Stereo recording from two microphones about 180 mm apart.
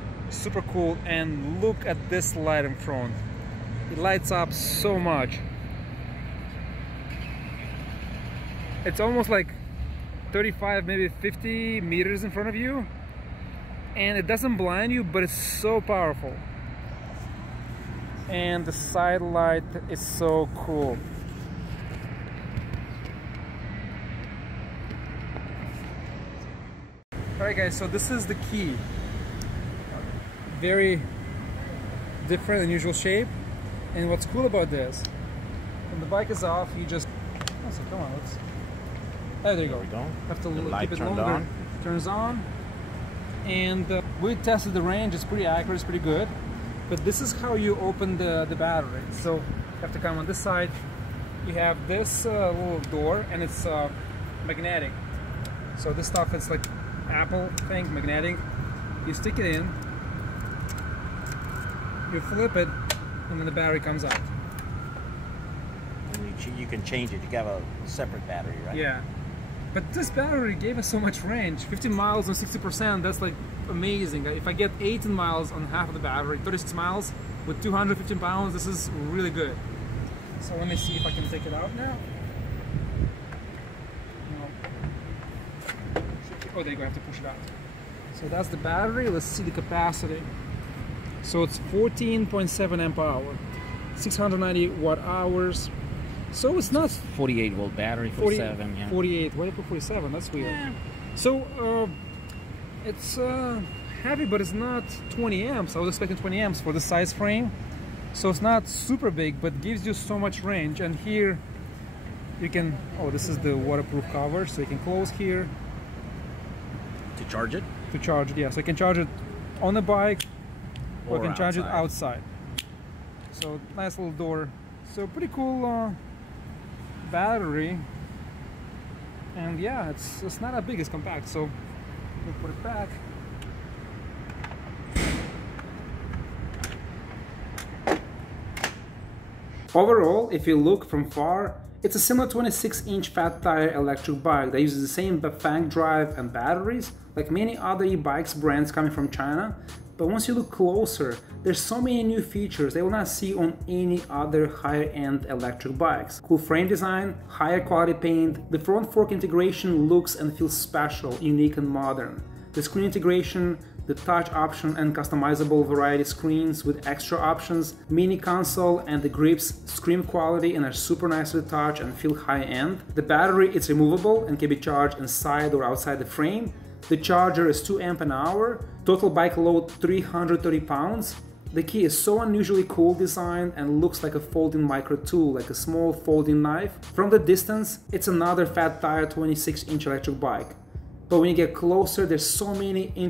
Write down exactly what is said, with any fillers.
Super cool. And look at this light in front. It lights up so much. It's almost like thirty-five, maybe fifty meters in front of you. And it doesn't blind you, but it's so powerful. And the side light is so cool. Alright guys, so this is the key. Very different, unusual shape. And what's cool about this, when the bike is off, you just... Oh, so come on, let's... There you go. There we go. Have to the keep it longer. On. Turns on. And uh, we tested the range, it's pretty accurate, it's pretty good. But this is how you open the, the battery. So you have to come on this side. You have this uh, little door, and it's uh, magnetic. So this stuff is like Apple thing, magnetic. You stick it in, you flip it, and then the battery comes out. And you, you can change it. You have a separate battery, right? Yeah. But this battery gave us so much range. fifteen miles on sixty percent, that's like amazing. If I get eighteen miles on half of the battery, thirty-six miles with two hundred fifteen pounds, this is really good. So let me see if I can take it out now. No. Oh, there you go, I have to push it out. So that's the battery. Let's see the capacity. So it's fourteen point seven amp hour, six hundred ninety watt hours. So it's not forty-eight volt battery, forty-seven, yeah. forty-eight, why did I put forty-seven? That's weird. Yeah. So uh, it's uh, heavy, but it's not twenty amps. I was expecting twenty amps for the size frame. So it's not super big, but gives you so much range. And here you can, oh, this is the waterproof cover, so you can close here. To charge it? To charge it, yeah. So you can charge it on the bike, or, or you can charge outside. it outside. So nice little door. So pretty cool uh, battery. And yeah, it's, it's not that big, it's compact. So we'll put it back. Overall, if you look from far, it's a similar twenty-six inch fat tire electric bike that uses the same Bafang drive and batteries like many other e-bikes brands coming from China. But once you look closer, there's so many new features they will not see on any other higher-end electric bikes. Cool frame design, higher quality paint, the front fork integration looks and feels special, unique and modern. The screen integration, the touch option and customizable variety screens with extra options, mini console and the grips scream quality and are super nice to the touch and feel high-end. The battery is removable and can be charged inside or outside the frame. The charger is two amp an hour, total bike load three hundred thirty pounds. The key is so unusually cool design and looks like a folding micro tool, like a small folding knife. From the distance, it's another fat tire twenty-six inch electric bike. But when you get closer, there's so many interesting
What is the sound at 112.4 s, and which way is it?
Speech, 50° left (ahead or behind).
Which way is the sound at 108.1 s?
30° left (ahead or behind).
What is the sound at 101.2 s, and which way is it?
Speech, 45° left (ahead or behind).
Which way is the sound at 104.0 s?
50° left (ahead or behind).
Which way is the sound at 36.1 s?
20° left (ahead or behind).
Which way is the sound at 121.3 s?
40° left (ahead or behind).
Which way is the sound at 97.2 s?
10° left (ahead or behind).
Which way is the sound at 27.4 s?
5° left (ahead or behind).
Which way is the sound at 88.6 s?
25° left (ahead or behind).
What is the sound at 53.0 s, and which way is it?
Speech, 35° left (ahead or behind).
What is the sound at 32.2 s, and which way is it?
Speech, 45° left (ahead or behind).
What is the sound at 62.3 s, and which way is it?
Speech, 75° left (ahead or behind).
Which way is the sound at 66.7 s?
Centre (ahead or behind).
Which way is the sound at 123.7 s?
35° left (ahead or behind).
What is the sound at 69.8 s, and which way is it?
Speech, 65° left (ahead or behind).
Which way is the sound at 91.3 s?
30° left (ahead or behind).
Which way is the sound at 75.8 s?
30° left (ahead or behind).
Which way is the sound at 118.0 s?
40° left (ahead or behind).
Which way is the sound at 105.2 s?
30° left (ahead or behind).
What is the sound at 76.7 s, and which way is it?
Speech, 5° left (ahead or behind).